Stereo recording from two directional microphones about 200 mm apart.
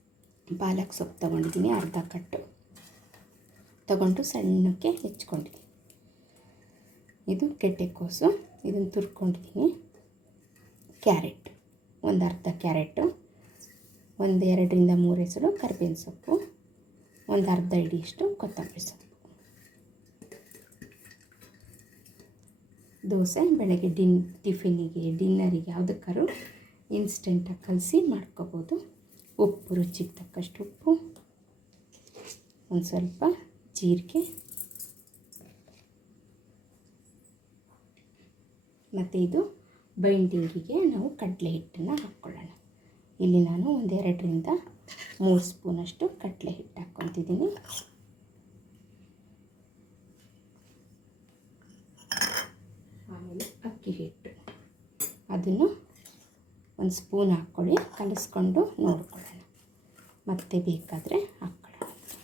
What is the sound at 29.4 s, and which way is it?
Speech, 25° right (ahead or behind).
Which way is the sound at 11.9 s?
30° right (ahead or behind).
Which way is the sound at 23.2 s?
40° right (ahead or behind).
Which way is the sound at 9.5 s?
25° right (ahead or behind).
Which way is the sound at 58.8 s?
35° right (ahead or behind).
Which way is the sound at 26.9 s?
45° right (ahead or behind).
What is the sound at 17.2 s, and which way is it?
Speech, 30° right (ahead or behind).